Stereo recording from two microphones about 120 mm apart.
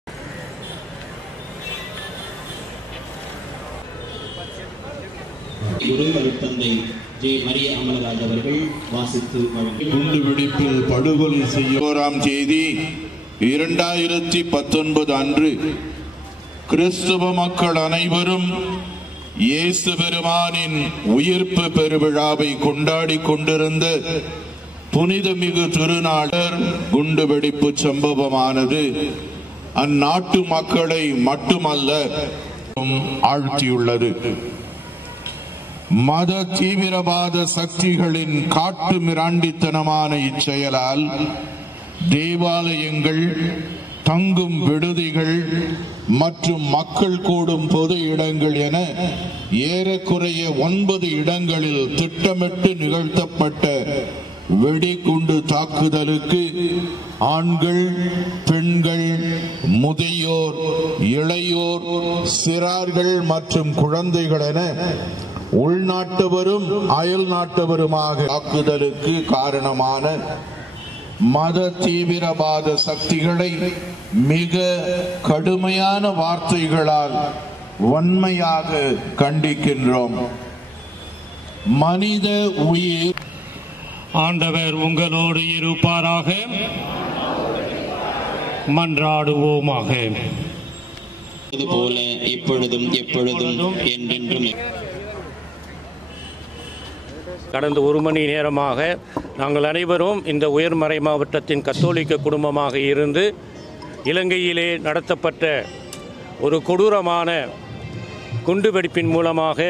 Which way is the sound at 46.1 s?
40° right (ahead or behind).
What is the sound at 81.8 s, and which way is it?
Speech, 30° left (ahead or behind).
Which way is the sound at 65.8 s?
25° right (ahead or behind).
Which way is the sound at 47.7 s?
35° right (ahead or behind).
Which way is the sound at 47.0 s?
85° right.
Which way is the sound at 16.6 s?
5° right (ahead or behind).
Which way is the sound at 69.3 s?
20° right (ahead or behind).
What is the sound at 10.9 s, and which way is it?
A man's voice, 35° left (ahead or behind).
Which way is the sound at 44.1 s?
15° right (ahead or behind).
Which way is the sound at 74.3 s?
Centre (ahead or behind).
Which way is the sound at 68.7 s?
45° right (ahead or behind).